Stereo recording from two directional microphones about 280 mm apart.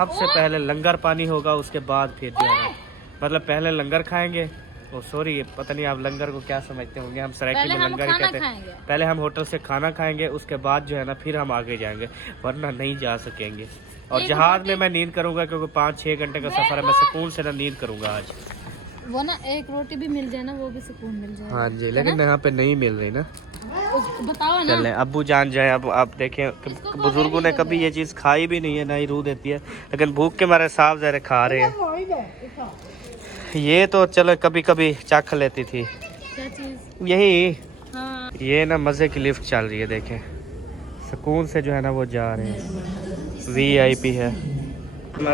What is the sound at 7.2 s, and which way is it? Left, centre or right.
Speech, centre.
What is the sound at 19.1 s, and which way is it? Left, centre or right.
Speech, centre.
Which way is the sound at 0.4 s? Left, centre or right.
Centre.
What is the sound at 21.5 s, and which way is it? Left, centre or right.
Speech, centre.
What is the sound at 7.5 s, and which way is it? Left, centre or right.
Speech, centre.